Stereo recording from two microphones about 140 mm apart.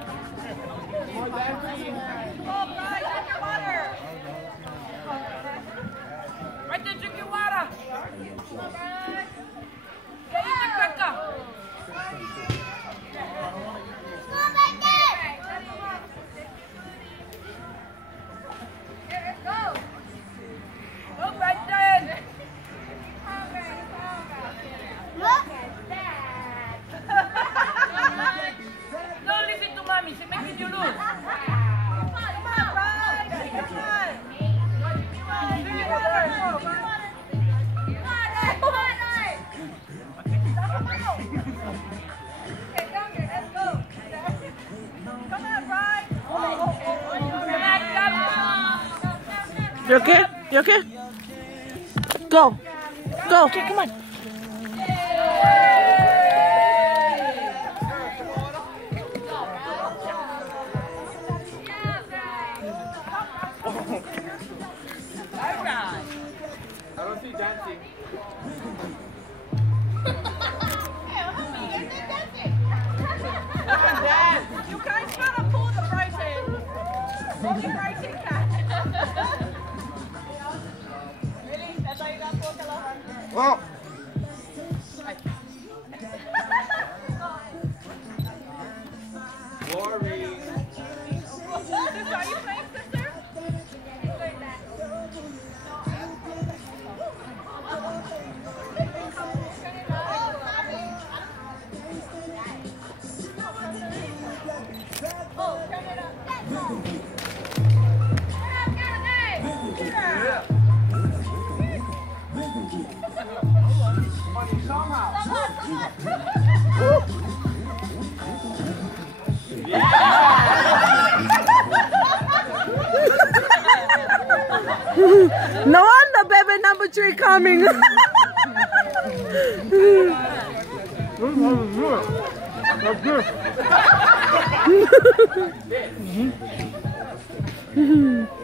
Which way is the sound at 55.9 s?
10° left (ahead or behind).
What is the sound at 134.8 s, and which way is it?
Snicker, 25° right (ahead or behind).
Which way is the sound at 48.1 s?
25° right (ahead or behind).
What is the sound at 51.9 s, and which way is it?
Music, 40° right (ahead or behind).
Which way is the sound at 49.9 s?
40° right (ahead or behind).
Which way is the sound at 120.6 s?
5° left (ahead or behind).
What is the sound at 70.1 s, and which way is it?
Music, 35° right (ahead or behind).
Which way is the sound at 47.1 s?
15° left (ahead or behind).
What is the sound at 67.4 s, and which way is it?
Chatter, 40° right (ahead or behind).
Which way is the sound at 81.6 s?
25° right (ahead or behind).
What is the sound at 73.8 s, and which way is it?
Chatter, 50° right (ahead or behind).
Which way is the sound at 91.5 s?
35° right (ahead or behind).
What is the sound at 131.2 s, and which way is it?
Music, 20° left (ahead or behind).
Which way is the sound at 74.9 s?
Centre (ahead or behind).